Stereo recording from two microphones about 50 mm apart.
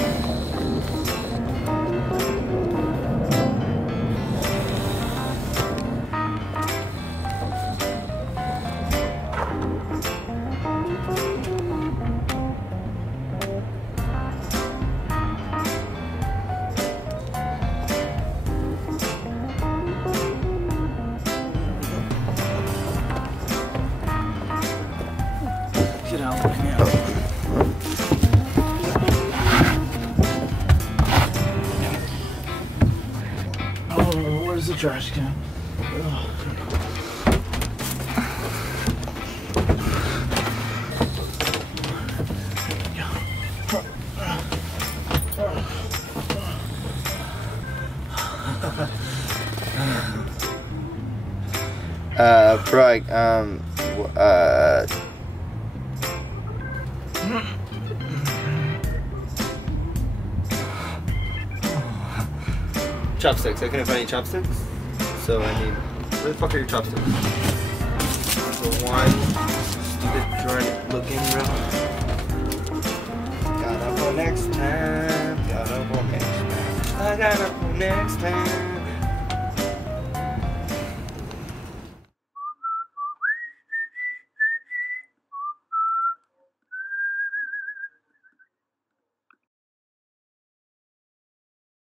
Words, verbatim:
The trash can. Ugh. uh, Brock, um, uh. Chopsticks. I couldn't find any chopsticks, so I need. Where the fuck are your chopsticks? The one stupid dread looking bro. Gotta go next time. Gotta go next time. I gotta go next time.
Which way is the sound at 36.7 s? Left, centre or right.
Centre.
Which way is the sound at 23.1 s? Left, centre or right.
Centre.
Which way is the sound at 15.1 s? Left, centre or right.
Centre.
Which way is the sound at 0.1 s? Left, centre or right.
Left.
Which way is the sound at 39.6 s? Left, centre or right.
Centre.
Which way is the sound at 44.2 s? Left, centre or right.
Centre.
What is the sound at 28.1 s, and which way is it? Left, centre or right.
Music, centre.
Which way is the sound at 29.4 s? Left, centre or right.
Right.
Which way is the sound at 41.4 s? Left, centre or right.
Centre.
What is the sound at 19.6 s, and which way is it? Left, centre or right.
Music, centre.